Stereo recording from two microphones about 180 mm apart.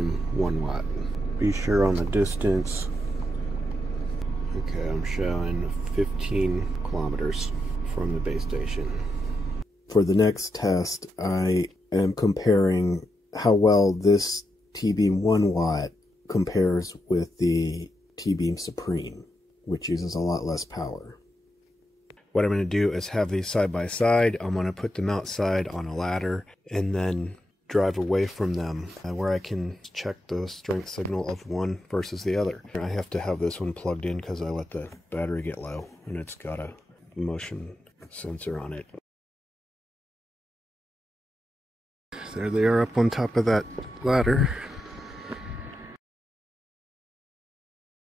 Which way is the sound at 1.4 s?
15° right (ahead or behind).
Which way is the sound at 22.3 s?
Centre (ahead or behind).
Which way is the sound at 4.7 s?
Centre (ahead or behind).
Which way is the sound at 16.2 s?
20° left (ahead or behind).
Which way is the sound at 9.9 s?
20° left (ahead or behind).